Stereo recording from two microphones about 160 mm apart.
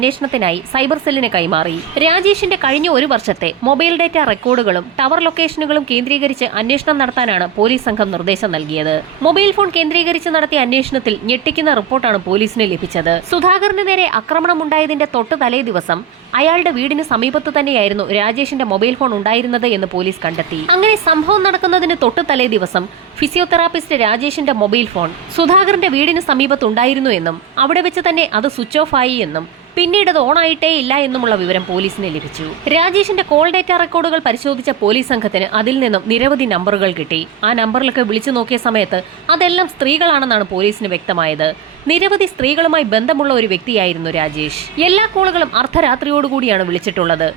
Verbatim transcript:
അന്വേഷണത്തിനായി cyber സെല്ലിന് കൈമാറി. രാജേഷിന്റെ കഴിഞ്ഞ ഒരു വർഷത്തെ മൊബൈൽ ഡാറ്റ റെക്കോർഡുകളും ടവർ ലൊക്കേഷനുകളും കേന്ദ്രീകരിച്ച് അന്വേഷണം നടത്താനാണ് പോലീസ് സംഘം നിർദ്ദേശം നൽകിയത്. മൊബൈൽ ഫോൺ കേന്ദ്രീകരിച്ച് നടത്തിയ അന്വേഷണത്തിൽ ഞെട്ടിക്കുന്ന റിപ്പോർട്ടാണ് പോലീസിന് ലഭിച്ചത്. സുധാകറിന് നേരെ ആക്രമണമുണ്ടായതിന്റെ തൊട്ട് തലേ ദിവസം അയാളുടെ വീടിന് സമീപത്ത് തന്നെയായിരുന്നു രാജേഷിന്റെ മൊബൈൽ ഫോൺ ഉണ്ടായിരുന്നത് എന്ന് പോലീസ് കണ്ടെത്തി. അങ്ങനെ സംഭവം നടക്കുന്നതിന് തൊട്ട് തലേ ദിവസം ഫിസിയോതെറാപ്പിസ്റ്റ് രാജേഷിന്റെ മൊബൈൽ ഫോൺ സുധാകറിന്റെ വീടിന് സമീപത്ത് ഉണ്ടായിരുന്നു എന്നും അവിടെ വെച്ച് തന്നെ അത് സ്വിച്ച് ഓഫ് ആയി എന്നും പിന്നീട് അത് ഓണായിട്ടേ ഇല്ല എന്നുമുള്ള വിവരം പോലീസിന് ലഭിച്ചു. രാജേഷിന്റെ കോൾ ഡേറ്റ റെക്കോർഡുകൾ പരിശോധിച്ച പോലീസ് സംഘത്തിന് അതിൽ നിന്നും നിരവധി നമ്പറുകൾ കിട്ടി. ആ നമ്പറിലൊക്കെ വിളിച്ചു നോക്കിയ സമയത്ത് അതെല്ലാം സ്ത്രീകളാണെന്നാണ് പോലീസിന് വ്യക്തമായത്. നിരവധി സ്ത്രീകളുമായി ബന്ധമുള്ള ഒരു വ്യക്തിയായിരുന്നു രാജേഷ്. എല്ലാ കോളുകളും അർദ്ധരാത്രിയോടുകൂടിയാണ് വിളിച്ചിട്ടുള്ളത്.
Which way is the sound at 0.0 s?
35° right (ahead or behind).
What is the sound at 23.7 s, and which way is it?
A woman's voice, 40° right (ahead or behind).